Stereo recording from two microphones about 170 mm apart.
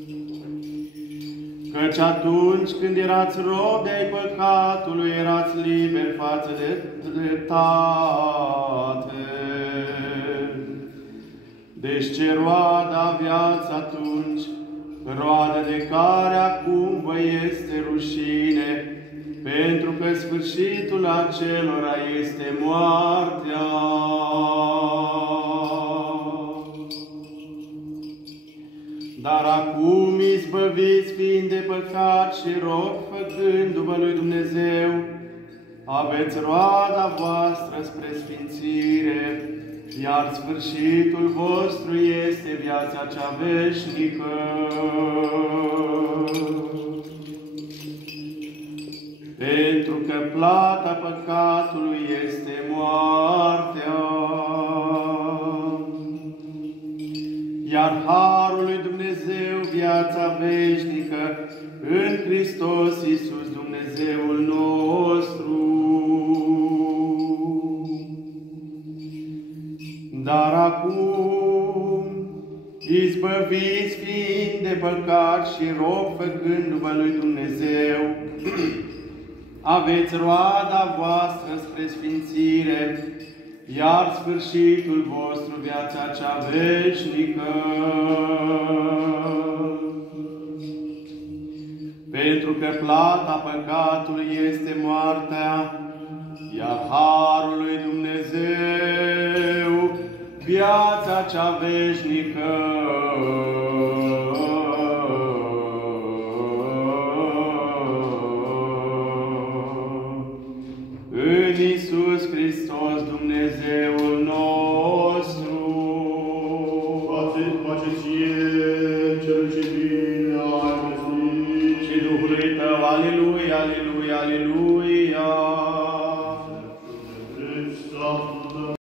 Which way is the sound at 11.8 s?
25° right (ahead or behind).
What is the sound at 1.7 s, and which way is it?
Mantra, 30° right (ahead or behind).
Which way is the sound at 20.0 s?
30° right (ahead or behind).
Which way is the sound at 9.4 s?
30° right (ahead or behind).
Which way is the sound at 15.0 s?
25° right (ahead or behind).